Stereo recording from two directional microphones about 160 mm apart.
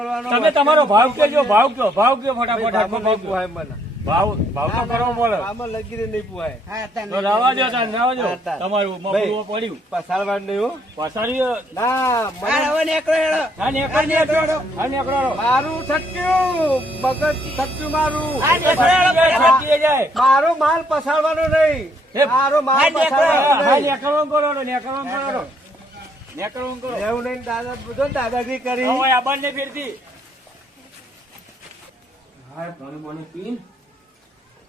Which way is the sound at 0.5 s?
30° right (ahead or behind).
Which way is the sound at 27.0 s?
Centre (ahead or behind).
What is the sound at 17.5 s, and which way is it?
Speech, 5° left (ahead or behind).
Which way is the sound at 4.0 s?
20° right (ahead or behind).